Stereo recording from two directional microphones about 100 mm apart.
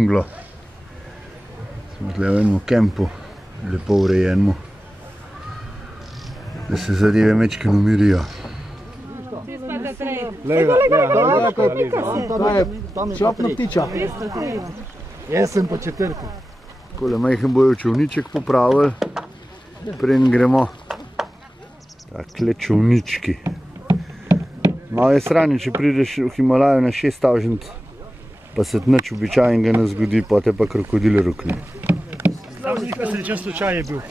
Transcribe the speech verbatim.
smo tle v enem kempu, lepo urejenemu, da se zadeve mečkeno umirijo. Tam je šlapna ptiča. Jaz sem po četrti. Takole majhen bojo čovniček popravili, preden gremo. Takle čovnički. Malo je sranje, če prideš v Himalajo na šest tavžent, pa se nič običajnega ne zgodi, potem pa krokodil rukne. Stavnička srečen slučaj je bil.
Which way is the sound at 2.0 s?
10° right (ahead or behind).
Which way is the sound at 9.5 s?
25° right (ahead or behind).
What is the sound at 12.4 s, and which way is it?
Speech, 40° left (ahead or behind).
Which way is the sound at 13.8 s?
30° right (ahead or behind).